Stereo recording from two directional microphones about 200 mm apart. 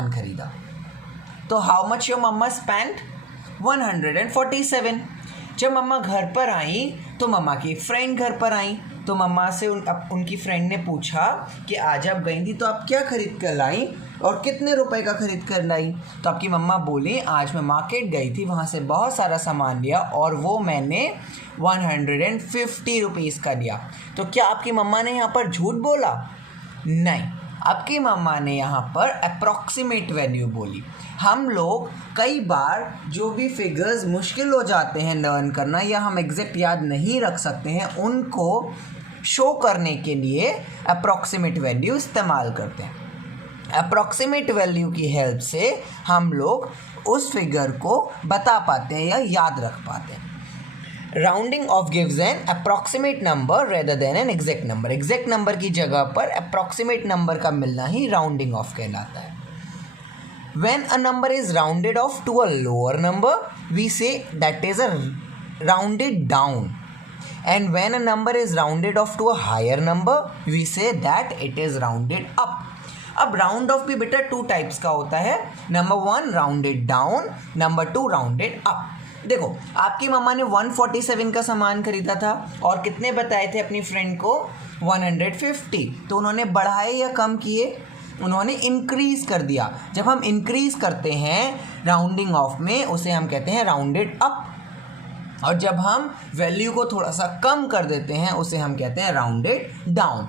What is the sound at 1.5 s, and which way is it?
A woman's voice, 20° left (ahead or behind).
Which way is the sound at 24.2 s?
30° left (ahead or behind).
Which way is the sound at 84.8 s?
30° left (ahead or behind).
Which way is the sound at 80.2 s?
20° left (ahead or behind).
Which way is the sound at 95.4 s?
25° left (ahead or behind).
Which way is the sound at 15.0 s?
15° left (ahead or behind).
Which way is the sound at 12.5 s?
20° left (ahead or behind).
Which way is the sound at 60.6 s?
20° left (ahead or behind).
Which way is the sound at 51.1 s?
35° left (ahead or behind).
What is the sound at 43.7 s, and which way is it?
Speech, 20° left (ahead or behind).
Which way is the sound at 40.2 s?
20° left (ahead or behind).